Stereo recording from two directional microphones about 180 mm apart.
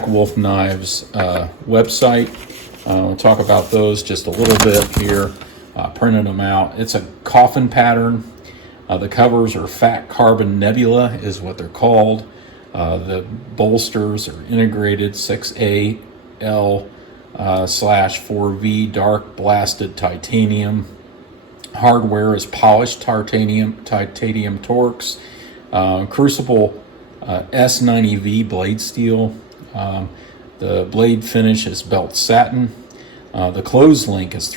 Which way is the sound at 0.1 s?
30° right (ahead or behind).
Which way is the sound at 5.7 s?
30° right (ahead or behind).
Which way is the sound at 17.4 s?
30° right (ahead or behind).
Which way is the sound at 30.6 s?
25° right (ahead or behind).